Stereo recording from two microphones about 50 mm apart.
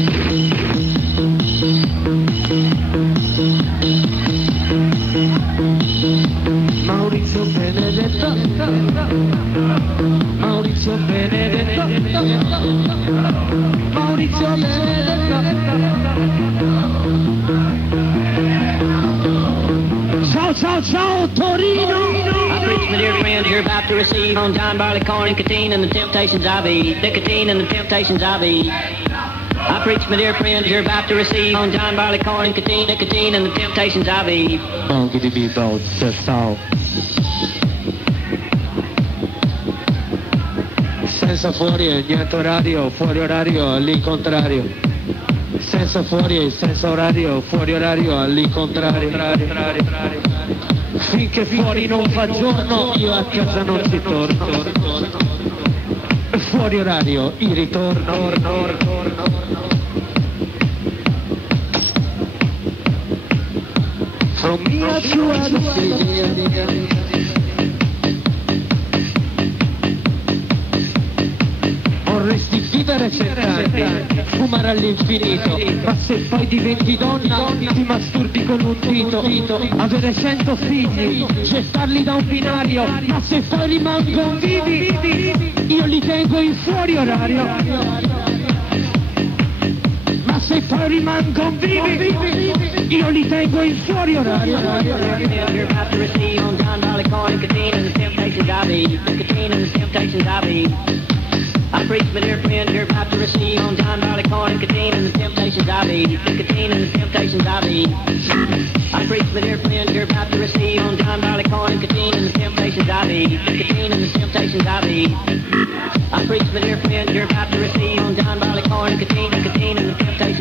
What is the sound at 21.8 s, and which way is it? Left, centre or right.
Speech, right.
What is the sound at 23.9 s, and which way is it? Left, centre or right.
Music, right.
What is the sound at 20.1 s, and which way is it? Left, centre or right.
Speech, right.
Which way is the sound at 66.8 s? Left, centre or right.
Right.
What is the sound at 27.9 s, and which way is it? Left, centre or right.
Speech, right.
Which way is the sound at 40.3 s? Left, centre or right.
Right.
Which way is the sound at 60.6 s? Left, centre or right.
Right.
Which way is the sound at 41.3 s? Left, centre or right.
Right.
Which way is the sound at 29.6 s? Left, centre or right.
Right.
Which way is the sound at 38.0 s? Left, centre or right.
Right.